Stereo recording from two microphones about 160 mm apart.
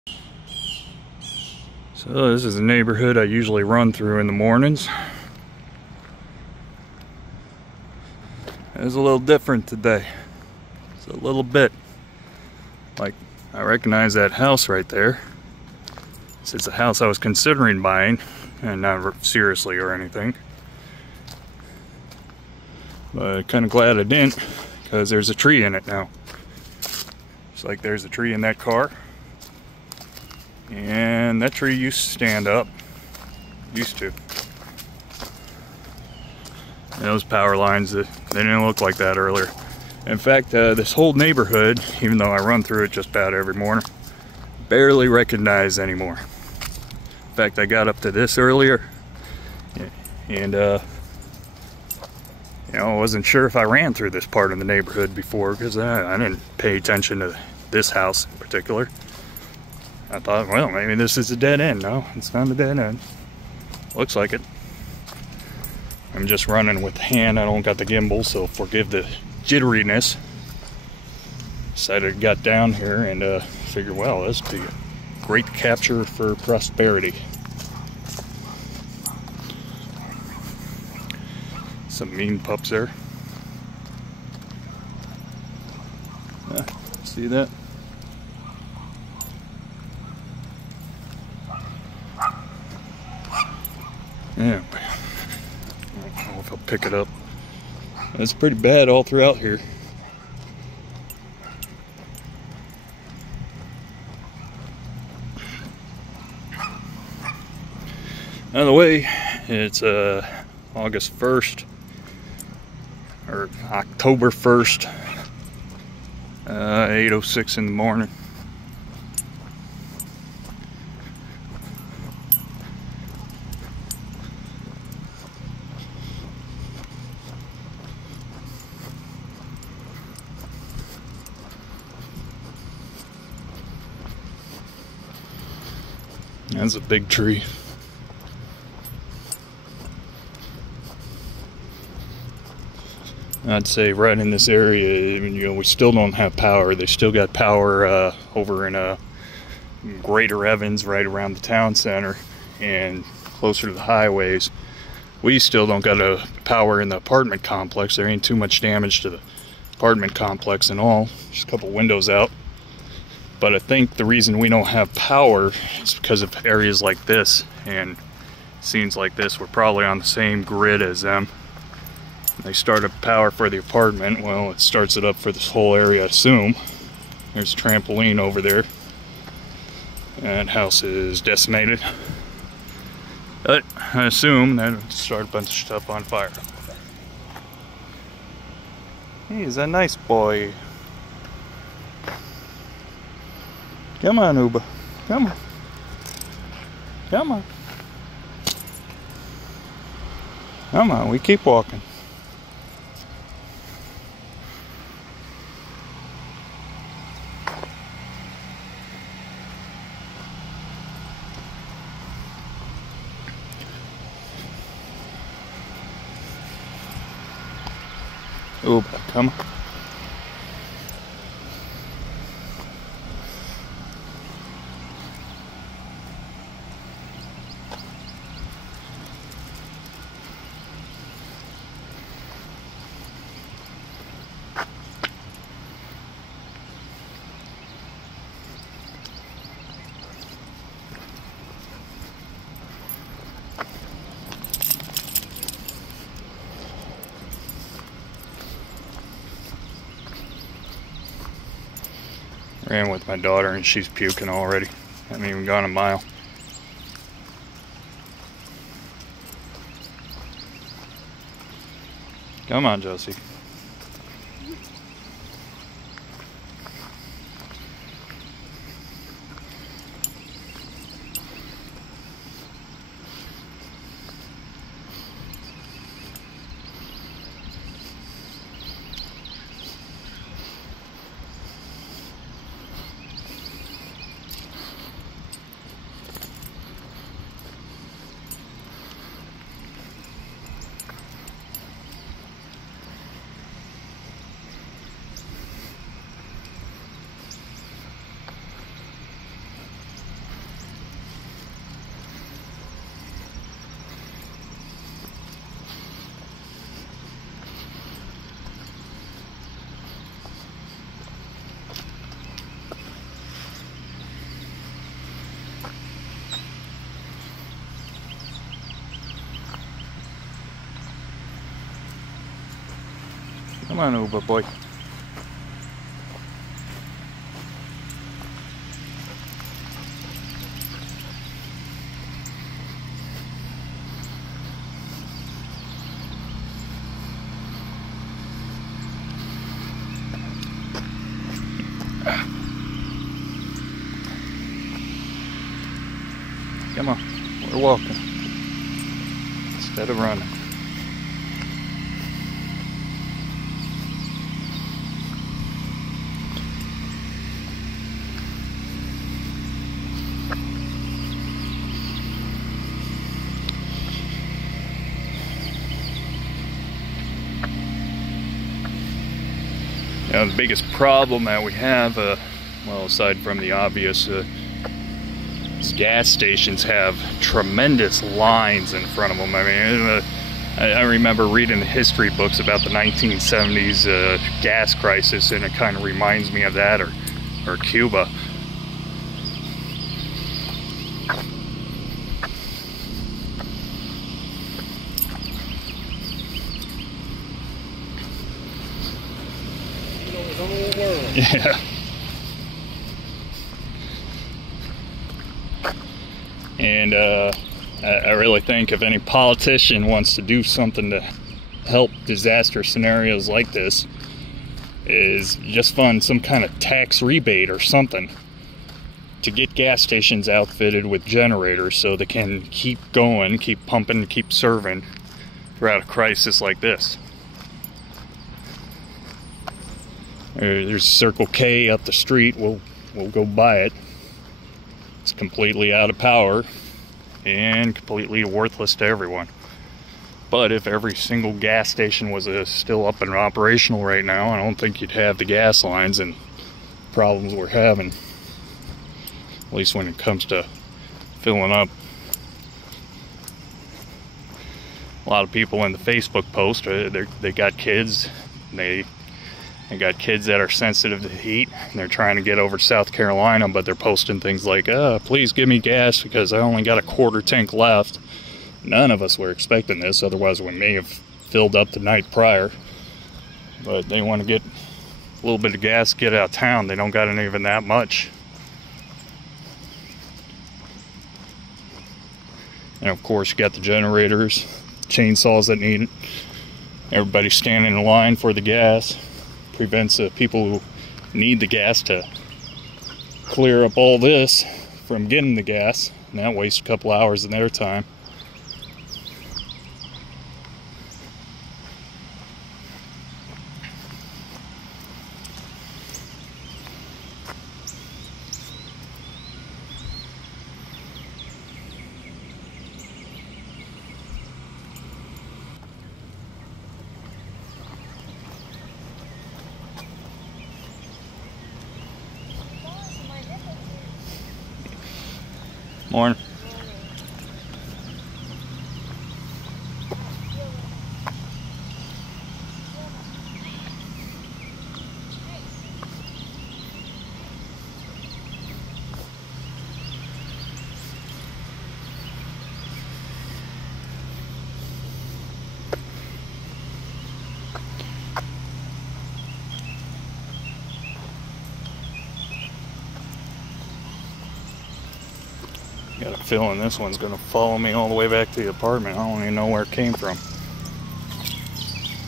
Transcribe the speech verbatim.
So this is the neighborhood I usually run through in the mornings. It was a little different today. It's a little bit. Like, I recognize that house right there. It's a house I was considering buying, and not seriously or anything. But kind of glad I didn't, because there's a tree in it now. It's like there's a tree in that car. And that tree used to stand up. Used to. And those power lines, they didn't look like that earlier. In fact, uh, this whole neighborhood, even though I run through it just about every morning, barely recognized anymore. In fact, I got up to this earlier, and uh, you know, I wasn't sure if I ran through this part of the neighborhood before, because I, I didn't pay attention to this house in particular. I thought, well, maybe this is a dead end. No, it's not a dead end. Looks like it. I'm just running with the hand. I don't got the gimbal, so forgive the jitteriness. Decided to get down here and uh, figure, well, this would be a great capture for prosperity. Some mean pups there. Yeah, see that? Yeah. I don't know if I'll pick it up. It's pretty bad all throughout here. By the way, it's uh, August first, or October first, uh, eight oh six in the morning. That's a big tree. I'd say right in this area, you know, we still don't have power. They still got power uh, over in uh, Greater Evans, right around the town center, and closer to the highways. We still don't got a power in the apartment complex. There ain't too much damage to the apartment complex and all. Just a couple windows out. But I think the reason we don't have power is because of areas like this and scenes like this. We're probably on the same grid as them. They start up power for the apartment. Well, it starts it up for this whole area, I assume. There's a trampoline over there. That house is decimated. But I assume that would start a bunch of stuff on fire. He's a nice boy. Come on, Uba. Come on. Come on. Come on, we keep walking. Uba, come on. Ran with my daughter and she's puking already. I haven't even gone a mile. Come on, Josie. Come on, Uber boy. Come on, we're walking instead of running. Now, the biggest problem that we have, uh, well, aside from the obvious, uh, is gas stations have tremendous lines in front of them. I mean, uh, I, I remember reading the history books about the nineteen seventies uh, gas crisis, and it kind of reminds me of that, or, or Cuba. Yeah. And uh, I, I really think if any politician wants to do something to help disaster scenarios like this, is just fund some kind of tax rebate or something to get gas stations outfitted with generators so they can keep going, keep pumping, keep serving throughout a crisis like this. There's Circle K up the street. We'll we'll go by it. It's completely out of power and completely worthless to everyone. But if every single gas station was uh, still up and operational right now, I don't think you'd have the gas lines and problems we're having. At least when it comes to filling up. A lot of people in the Facebook post, uh, they got kids. They They got kids that are sensitive to heat, and they're trying to get over to South Carolina, but they're posting things like, uh, please give me gas because I only got a quarter tank left. None of us were expecting this, otherwise we may have filled up the night prior. But they want to get a little bit of gas, get out of town. They don't got even that much. And of course you got the generators, chainsaws that need it. Everybody's standing in line for the gas. Prevents uh, people who need the gas to clear up all this from getting the gas, and that wastes a couple hours of their time. Morning. Got a feeling this one's gonna follow me all the way back to the apartment. I don't even know where it came from.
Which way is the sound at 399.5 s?
45° left (ahead or behind).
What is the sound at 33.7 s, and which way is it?
Speech, 5° left (ahead or behind).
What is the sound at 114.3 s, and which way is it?
Speech, 15° left (ahead or behind).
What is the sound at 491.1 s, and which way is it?
Speech, 35° left (ahead or behind).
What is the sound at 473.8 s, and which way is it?
Speech, 30° left (ahead or behind).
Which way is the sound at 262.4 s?
10° left (ahead or behind).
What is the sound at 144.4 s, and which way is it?
Speech, 50° left (ahead or behind).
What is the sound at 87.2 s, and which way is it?
Speech, 25° right (ahead or behind).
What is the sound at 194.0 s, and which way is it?
Speech, 30° left (ahead or behind).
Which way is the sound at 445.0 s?
35° left (ahead or behind).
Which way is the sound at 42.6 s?
10° left (ahead or behind).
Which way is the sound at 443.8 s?
20° left (ahead or behind).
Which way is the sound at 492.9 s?
85° left.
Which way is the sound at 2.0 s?
15° left (ahead or behind).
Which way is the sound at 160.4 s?
45° left (ahead or behind).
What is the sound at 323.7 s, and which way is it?
Speech, 25° right (ahead or behind).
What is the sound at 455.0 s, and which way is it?
Speech, centre (ahead or behind).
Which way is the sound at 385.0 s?
30° left (ahead or behind).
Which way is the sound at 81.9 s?
10° left (ahead or behind).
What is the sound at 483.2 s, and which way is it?
Speech, 35° left (ahead or behind).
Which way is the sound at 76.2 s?
40° left (ahead or behind).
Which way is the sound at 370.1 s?
20° left (ahead or behind).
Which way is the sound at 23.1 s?
40° left (ahead or behind).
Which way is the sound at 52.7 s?
20° left (ahead or behind).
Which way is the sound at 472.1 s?
45° left (ahead or behind).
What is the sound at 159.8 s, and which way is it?
Speech, 30° left (ahead or behind).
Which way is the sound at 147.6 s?
25° left (ahead or behind).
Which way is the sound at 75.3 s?
25° left (ahead or behind).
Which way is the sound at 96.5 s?
20° left (ahead or behind).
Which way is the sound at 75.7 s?
45° left (ahead or behind).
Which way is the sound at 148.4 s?
25° left (ahead or behind).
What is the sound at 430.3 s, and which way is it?
Speech, 40° left (ahead or behind).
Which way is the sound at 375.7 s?
35° left (ahead or behind).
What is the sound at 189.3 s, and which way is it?
Speech, 20° left (ahead or behind).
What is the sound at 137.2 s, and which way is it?
Speech, 40° left (ahead or behind).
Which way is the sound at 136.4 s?
40° left (ahead or behind).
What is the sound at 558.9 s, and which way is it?
Speech, 5° left (ahead or behind).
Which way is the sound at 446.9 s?
70° left (ahead or behind).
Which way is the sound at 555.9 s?
30° left (ahead or behind).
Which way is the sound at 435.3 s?
60° left (ahead or behind).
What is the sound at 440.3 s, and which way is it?
Speech, centre (ahead or behind).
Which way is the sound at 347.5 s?
20° right (ahead or behind).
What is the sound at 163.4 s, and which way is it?
Speech, 40° left (ahead or behind).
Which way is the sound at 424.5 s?
15° left (ahead or behind).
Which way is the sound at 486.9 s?
35° left (ahead or behind).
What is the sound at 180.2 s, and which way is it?
Speech, 40° left (ahead or behind).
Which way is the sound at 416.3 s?
50° left (ahead or behind).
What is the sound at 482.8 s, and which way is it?
Speech, 20° left (ahead or behind).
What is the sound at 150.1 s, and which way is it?
Speech, 5° left (ahead or behind).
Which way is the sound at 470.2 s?
60° left (ahead or behind).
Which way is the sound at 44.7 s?
30° left (ahead or behind).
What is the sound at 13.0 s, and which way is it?
Speech, 25° left (ahead or behind).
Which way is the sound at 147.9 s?
35° left (ahead or behind).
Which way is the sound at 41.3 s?
20° left (ahead or behind).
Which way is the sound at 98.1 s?
60° left (ahead or behind).